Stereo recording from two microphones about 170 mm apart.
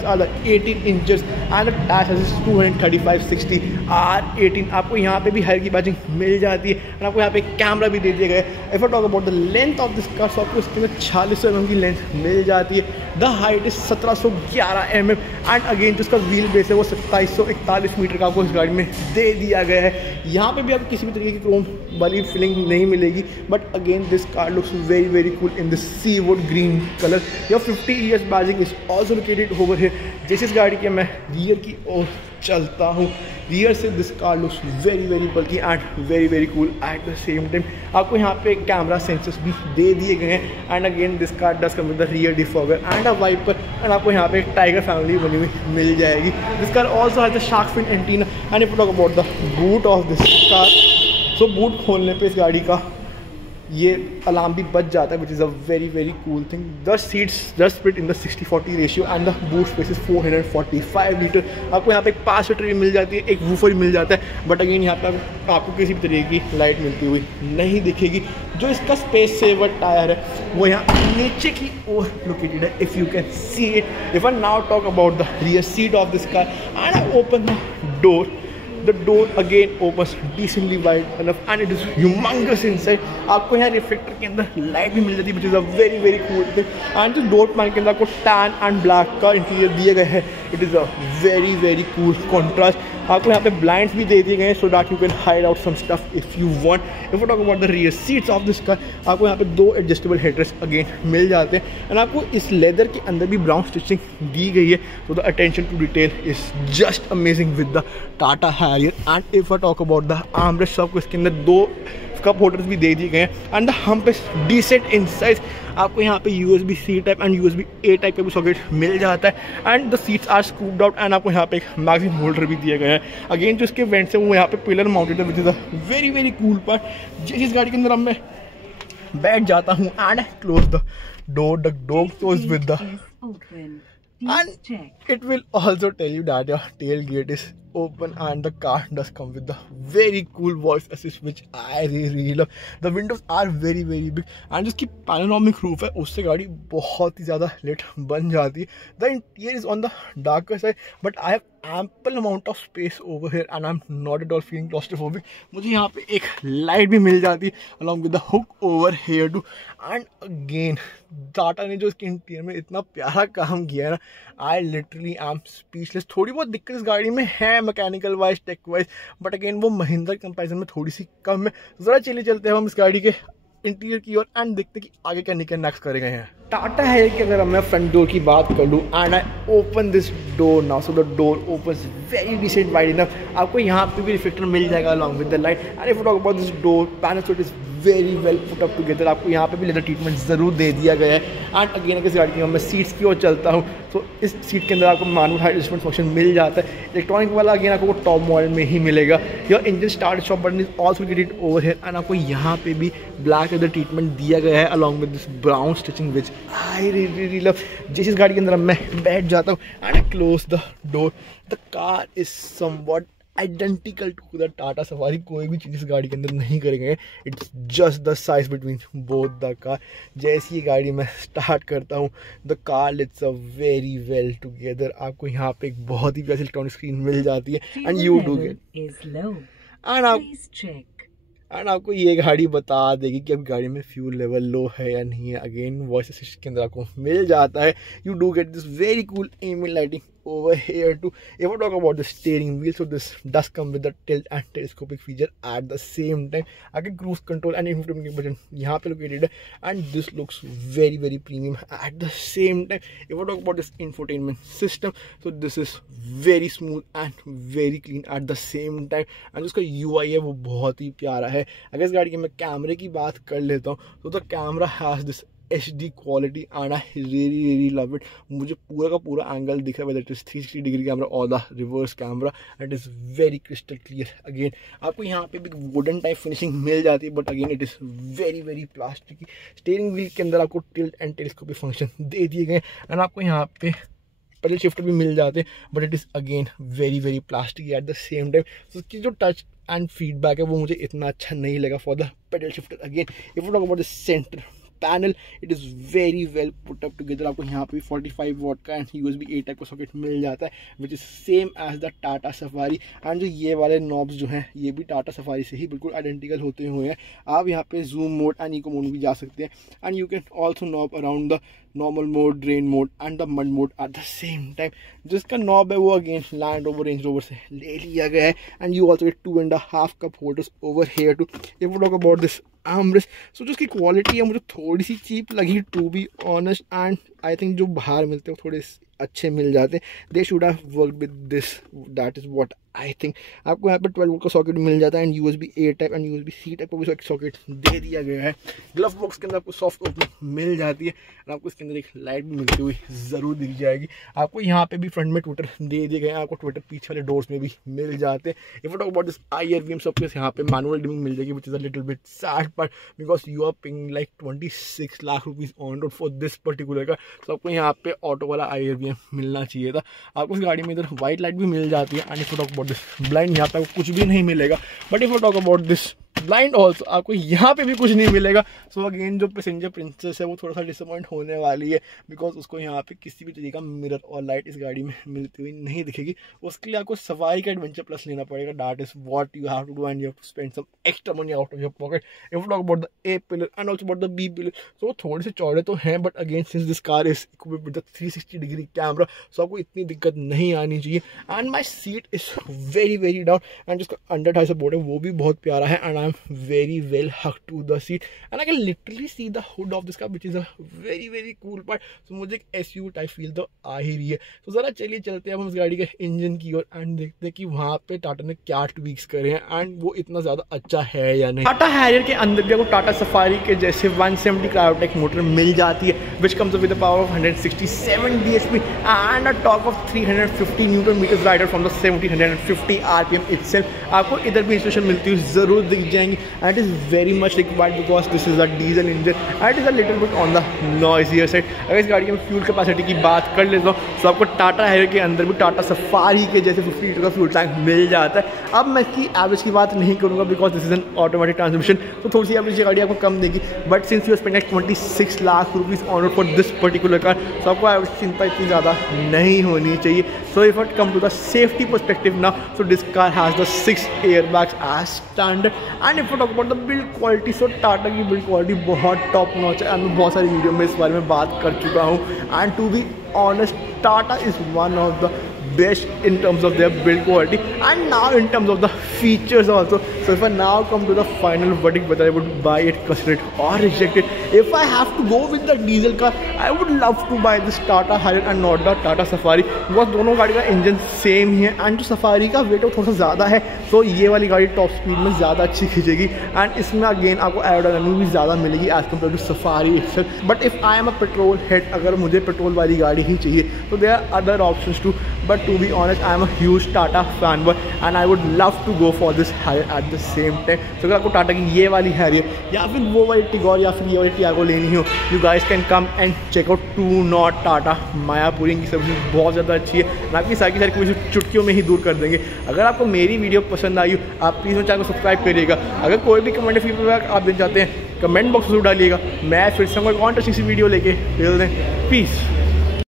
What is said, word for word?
eighteen inches and the dash is two thirty-five sixty R eighteen। आपको यहाँ पे भी हायर की बैचिंग मिल जाती है और आपको यहाँ पे कैमरा भी दे दिया गया है। If I talk about the length of this car, आपको इसके अंदर छियालीस सौ एम एम की लेंथ मिल जाती है। द हाइट इज सत्रह सौ ग्यारह एम एम एंड अगेन जो इसका व्हील बेस है वो सत्ताईस सौ इकतालीस मीटर का आपको इस गाड़ी में दे दिया गया है। यहाँ पे भी आपको किसी भी तरीके की क्रोम वाली फीलिंग नहीं मिलेगी, but again this car looks very very cool in the C would green colour. Your fifty years badging is also located over here. जैसे इस गाड़ी के मैं रियर की ओर चलता हूँ, रियर से this car looks very very bulky and very very cool at the same time. आपको यहाँ पे कैमरा सेंसर्स भी दे दिए गए हैं and again this car does come with the rear defogger and a wiper and आपको यहाँ पे एक टाइगर फैमिली बनी हुई मिल जाएगी। This car also has the shark fin antenna and if talk about the boot of this car, so boot खोलने पे इस गाड़ी का ये अलार्म भी बच जाता है, which is a very very cool thing. The seats just split in the sixty forty ratio and the boot space is four forty five litre. आपको यहाँ पे एक पाँच लीटर भी मिल जाती है, एक वूफर भी मिल जाता है, बट अगेन यहाँ पे आपको किसी भी तरीके की लाइट मिलती हुई नहीं दिखेगी। जो इसका स्पेस सेवर टायर है वो यहाँ नीचे की ओर लोकेटेड है, if you can see it. If I now talk about the rear seat of this car and I open the door, the door again opens decently wide enough and it is humongous inside। आपको यहाँ reflector के अंदर light भी मिल जाती है, which is a very very cool thing। and जो door panel के अंदर आपको टैन एंड ब्लैक का इंटीरियर दिया गया है, it is a very very cool contrast। आपको यहाँ पे ब्लाइंड्स भी दे दिए गए हैं so that you can hide out some stuff if you want। if we talk about the rear seats of this car, आपको यहाँ पे दो एडजस्टेबल हेडरेस्ट अगेन मिल जाते हैं एंड आपको इस लेदर के अंदर भी ब्राउन स्टिचिंग दी गई है, so the attention to detail is just amazing with the Tata Harrier। and if I talk about the armrest, आपको इसके अंदर दो कप होल्डर्स भी दे दिए गए हैं and the hump is decent in size. आपको यहाँ पे USB C type and USB A type का भी सॉकेट मिल जाता है and the seats are scooped out and आपको यहाँ पे एक मैगजीन होल्डर भी दिया गया है। अगेन जो इसके वेंट्स है वो यहाँ पे पिलर माउंटेड है, which is a very very cool part. जिस गाड़ी के अंदर अब मैं बैठ जाता हूँ and close the door, the door close with the and it will also tell you that your tailgate is open and the car does come with the very cool voice assist, which I really, really love। The windows are very very big and जिसकी panoramic roof है उससे गाड़ी बहुत ही ज़्यादा lit बन जाती है। The interior is on the darker side but I have ample amount of space over here and I'm not at all feeling claustrophobic। मुझे यहाँ पे एक लाइट भी मिल जाती है along with the hook over here too। and again Tata ने जो इसके इंटीरियर में इतना प्यारा काम किया है ना, आई लिटरली एम स्पीचलेस। थोड़ी बहुत दिक्कत इस गाड़ी में है mechanical wise tech wise, but again वो महिंद्रा कंपैरिजन में थोड़ी सी कम है। ज़रा चलिए चलते हैं हम इस गाड़ी के इंटीरियर की ओर एंड देखते हैं कि आगे क्या निकल नेक्स्ट करे गए हैं। टाटा है कि अगर मैं फ्रंट डोर की बात कर लूँ and I open this door now, so the door opens very decent wide enough. आपको यहाँ पे भी रिफ्लेक्टर मिल जाएगा along with the light and if you talk about this door panel, so it is very well put up together. आपको यहाँ पे भी leather treatment ज़रूर दे दिया गया है एंड अगेन अगर इस गाड़ी की मैं सीट्स की ओर चलता हूँ तो इस सीट के अंदर आपको मैनुअल हाइट एडजस्टमेंट फंक्शन मिल जाता है। इलेक्ट्रॉनिक वाला अगेन आपको टॉप मॉडल में ही मिलेगा। Your engine start stop button is also located over here and आपको यहाँ पे भी ब्लैक लेदर ट्रीटमेंट दिया गया है along with this brown stitching, which I really love. जिस इस गाड़ी के अंदर मैं बैठ जाता हूँ and I close the door, the car is somewhat identical to the Tata safari. कोई भी चीज़ इस गाड़ी के अंदर नहीं करेंगे, it's just the size between both the car. जैसी ये गाड़ी मैं स्टार्ट करता हूँ the car लिट्स a very well together. आपको यहाँ पे एक बहुत ही प्यारी इलेक्ट्रॉनिक स्क्रीन मिल जाती है and you do get and आप एंड आपको ये गाड़ी बता देगी कि अब गाड़ी में फ्यूल लेवल लो है या नहीं है। अगेन वॉइस असिस्ट के अंदर आपको मिल जाता है। You do get this very cool ambient lighting over here too। if I talk about the steering wheel, so this does come with the tilt and telescopic feature at the same time। आगे cruise control and infotainment button यहाँ पे located है and this looks very very premium at the same time। if I talk about this infotainment system, so this is very smooth and very clean at the same time and उसका U I है वो बहुत ही प्यारा है। अगर इस गाड़ी के मैं कैमरे की बात कर लेता हूँ तो the camera has this H D quality and I really really love it. मुझे पूरा का पूरा एंगल दिखा, whether it is three sixty degree camera और the reverse camera, it is very crystal clear. Again आपको यहाँ पे भी गोल्डन टाइप फिनिशिंग मिल जाती है but again it is very very plastic आपकी स्टीयरिंग व्हील के अंदर आपको टिल्ट एंड टेलीस्कोपिक फंक्शन दे दिए गए एंड आपको यहाँ पे पैडल शिफ्टर भी मिल जाते, but it is again very very plastic at the same time. तो उसकी जो टच एंड फीडबैक है वो मुझे इतना अच्छा नहीं लगा for the pedal shifter. Again if you talk about the centre panel, it is very well put up together. आपको यहाँ पे फोर्टी फाइव वॉट का एंड यूएसबी ए टाइप का सॉकेट मिल जाता है which is same as the Tata safari. And जो ये वाले नॉब्स जो हैं ये भी टाटा सफारी से ही बिल्कुल आइडेंटिकल होते हुए हैं। आप यहाँ पे zoom mode and eco mode भी जा सकते हैं and you can also knob around the normal mode, drain mode and the mud mode at the same time. जिसका नॉब है वो again land rover range rover से ले लिया गया है and you also get to and half cup holders over here to. If you talk about this armrest, सो जो उसकी क्वालिटी है मुझे थोड़ी सी चीप लगी to be honest, and I think जो बाहर मिलते हैं वो थोड़े अच्छे मिल जाते हैं। They should have worked with this, that is what I think. आपको यहाँ पे ट्वेल्व वोल्ट का सॉकेट मिल जाता है and USB A type and USB C type का भी सॉकेट दे दिया गया है। ग्लव बॉक्स के अंदर आपको सॉफ्ट ओपनिंग मिल जाती है और आपको इसके अंदर एक लाइट भी मिलती हुई ज़रूर दिख जाएगी। आपको यहाँ पे भी फ्रंट में ट्विटर दे दिए गए हैं, आपको ट्विटर पीछे वाले डोर्स में भी मिल जाते हैं। If you talk about this IRVM सबके यहाँ पे मैनुअल डिमिंग मिल जाएगी which is a little bit sad part because you are paying like twenty six lakh rupees on road for this particular का। तो आपको यहाँ पे ऑटो वाला आईआरवीएम मिलना चाहिए था। आपको इस गाड़ी में इधर वाइट लाइट भी मिल जाती है and if you talk about this blind, यहाँ पे कुछ भी नहीं मिलेगा, but if you talk about this blind also आपको यहाँ पे भी कुछ नहीं मिलेगा। सो so अगेन जो पैसेंजर प्रिंसेस है वो थोड़ा सा डिसअपॉइंट होने वाली है बिकॉज उसको यहाँ पे किसी भी तरीके का मिरर और लाइट इस गाड़ी में मिलती हुई नहीं दिखेगी। उसके लिए आपको सफारी का एडवेंचर प्लस लेना पड़ेगा, that is what you have to do and you have to spend some extra money out of your pocket. If you talk about the A pillar and also about the B pillar, सो वो थोड़े से चौड़े तो हैं but again since this car is equipped with the three sixty degree camera, सो आपको इतनी दिक्कत नहीं आनी चाहिए। And my seat is very very down and जिसका अंडर टायर सपोर्ट है वो भी बहुत प्यारा है and I am very well hugged to the seat and I can literally see the hood of this car which is a very very cool part. So मुझे एक S U V type feel तो आ ही रही है। तो ज़रा चलिए चलते हैं हम इस गाड़ी के इंजन की ओर एंड देखते हैं कि वहाँ पे टाटा ने क्या ट्वीक्स करे हैं एंड वो इतना ज़्यादा अच्छा है या नहीं। टाटा हैरियर के अंदर भी आपको टाटा सफारी के जैसे वन सेवेंटी क्रायोटेक मोटर मिल जाती है which comes with the power of one sixty seven B H P and a torque of three fifty Newton metres rider from the seventeen fifty RPM itself. आपको इधर भी instruction मिलती हुई ज़रूर दिख जाएंगी and it is very much required because this is a diesel engine and it is a little bit on the noisier side. अगर इस गाड़ी की मैं फ्यूल कैपेसिटी की बात कर लेता हूँ तो आपको टाटा हैरियर के अंदर भी टाटा सफारी के जैसे फिफ्टी लीटर का फ्यूल टैंक मिल जाता है। अब मैं इसकी एवरेज की बात नहीं करूँगा because this is an automatic transmission, तो थोड़ी सी एवरेज गाड़ी आपको कम देगी, but since you spend twenty six lakh rupees on road for this particular car तो आपको एवरेज चिंता इतनी ज़्यादा नहीं होनी चाहिए। So if it come to the safety perspective now, so this car has the six air bags as standard and if you talk about the build quality, सो टाटा की build quality बहुत टॉप नॉच है। मैं बहुत सारी video में इस बारे में बात कर चुका हूँ and to be honest Tata is one of the best in terms of their build quality and now in terms of the features also. So if I now come to the final verdict whether I would buy it, consider it or reject it, if I have to go with the diesel car I would love to buy this Tata Harrier and not the Tata Safari because दोनों गाड़ी का engine same ही है and जो safari का wait है थोड़ा सा ज़्यादा है, तो ये वाली गाड़ी टॉप स्पीड में ज़्यादा अच्छी खींचेगी एंड इसमें अगेन आपको एरोडायनामिक भी ज़्यादा मिलेगी as compare to safari itself. But if I am a petrol head, अगर मुझे पेट्रोल वाली गाड़ी ही चाहिए तो there are other options to, but to be honest I am a huge Tata fanboy and I would love to go for this Harrier at the same time. So अगर आपको टाटा की ये वाली Harrier या फिर वो वाली टिगोर या फिर ये वाली टियागो लेनी हो, you guys can come and check out to not Tata Mayapuri की सर्विस बहुत ज़्यादा अच्छी है, मैं आपकी सारी की सारी कोई चुटकियों में ही दूर कर देंगे। अगर आपको मेरी वीडियो पसंद आई हो आप प्लीज़ मेरे चैनल को सब्सक्राइब करिएगा। अगर कोई भी कमेंट फीडबैक आप देना चाहते हैं कमेंट बॉक्स में डालिएगा। मैं फिर से कोई इंटरेस्टिंग वीडियो लेके मिलते हैं। पीस।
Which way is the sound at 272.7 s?
35° right (ahead or behind).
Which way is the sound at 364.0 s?
55° right (ahead or behind).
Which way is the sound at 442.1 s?
20° left (ahead or behind).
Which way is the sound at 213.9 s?
25° right (ahead or behind).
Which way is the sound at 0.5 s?
35° left (ahead or behind).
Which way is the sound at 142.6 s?
15° left (ahead or behind).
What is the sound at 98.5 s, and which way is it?
A man's voice, 25° left (ahead or behind).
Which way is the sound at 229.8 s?
20° right (ahead or behind).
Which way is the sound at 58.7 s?
25° left (ahead or behind).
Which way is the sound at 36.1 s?
5° left (ahead or behind).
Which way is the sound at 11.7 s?
20° left (ahead or behind).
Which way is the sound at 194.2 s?
20° right (ahead or behind).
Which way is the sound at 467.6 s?
20° left (ahead or behind).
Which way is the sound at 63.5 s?
20° right (ahead or behind).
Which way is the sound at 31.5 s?
35° left (ahead or behind).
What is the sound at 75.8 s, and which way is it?
A woman's voice, 45° left (ahead or behind).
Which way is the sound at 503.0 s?
25° left (ahead or behind).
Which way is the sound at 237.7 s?
20° right (ahead or behind).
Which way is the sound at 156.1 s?
10° right (ahead or behind).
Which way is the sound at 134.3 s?
25° left (ahead or behind).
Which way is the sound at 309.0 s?
25° right (ahead or behind).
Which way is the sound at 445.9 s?
5° left (ahead or behind).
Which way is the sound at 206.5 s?
20° right (ahead or behind).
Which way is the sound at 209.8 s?
50° right (ahead or behind).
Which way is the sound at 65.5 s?
55° left (ahead or behind).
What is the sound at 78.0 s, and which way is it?
A man's voice, 10° left (ahead or behind).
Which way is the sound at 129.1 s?
20° left (ahead or behind).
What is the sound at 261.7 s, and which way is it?
Speech, 30° right (ahead or behind).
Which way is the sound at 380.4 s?
25° right (ahead or behind).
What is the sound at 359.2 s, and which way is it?
Speech, 30° right (ahead or behind).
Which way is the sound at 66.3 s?
25° left (ahead or behind).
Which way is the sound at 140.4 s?
45° left (ahead or behind).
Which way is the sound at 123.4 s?
10° right (ahead or behind).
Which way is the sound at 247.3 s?
30° right (ahead or behind).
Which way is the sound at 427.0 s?
40° left (ahead or behind).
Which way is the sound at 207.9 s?
15° right (ahead or behind).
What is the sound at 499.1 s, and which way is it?
A man's voice, 15° left (ahead or behind).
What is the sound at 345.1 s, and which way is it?
Speech, 35° right (ahead or behind).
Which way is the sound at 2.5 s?
30° left (ahead or behind).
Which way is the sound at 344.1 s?
10° left (ahead or behind).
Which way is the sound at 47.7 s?
25° left (ahead or behind).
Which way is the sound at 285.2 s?
30° right (ahead or behind).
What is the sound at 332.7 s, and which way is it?
Speech, 75° right (ahead or behind).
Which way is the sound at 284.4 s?
35° right (ahead or behind).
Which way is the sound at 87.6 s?
10° left (ahead or behind).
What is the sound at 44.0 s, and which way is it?
A man's voice, 10° left (ahead or behind).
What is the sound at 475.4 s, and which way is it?
A man's voice, 35° left (ahead or behind).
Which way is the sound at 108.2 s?
35° left (ahead or behind).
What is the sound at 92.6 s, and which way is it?
A man's voice, 15° left (ahead or behind).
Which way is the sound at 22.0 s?
15° left (ahead or behind).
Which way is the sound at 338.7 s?
20° right (ahead or behind).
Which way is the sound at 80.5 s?
25° left (ahead or behind).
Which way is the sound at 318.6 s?
40° right (ahead or behind).